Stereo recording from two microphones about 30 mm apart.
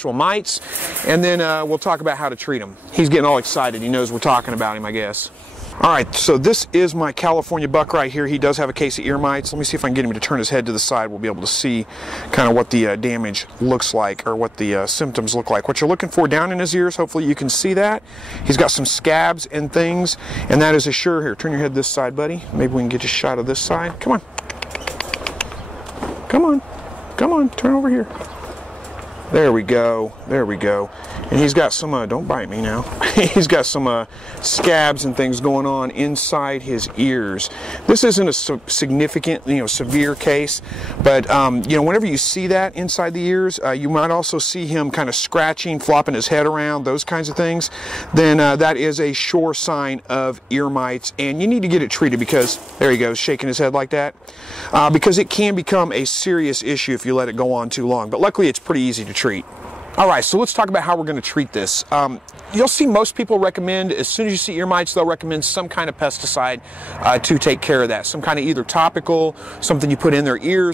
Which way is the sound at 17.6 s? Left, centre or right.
Centre.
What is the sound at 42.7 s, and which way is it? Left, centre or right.
Speech, left.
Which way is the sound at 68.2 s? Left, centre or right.
Right.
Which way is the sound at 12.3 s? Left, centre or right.
Centre.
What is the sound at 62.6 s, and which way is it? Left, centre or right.
Speech, right.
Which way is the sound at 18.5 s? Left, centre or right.
Centre.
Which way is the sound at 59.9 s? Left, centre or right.
Right.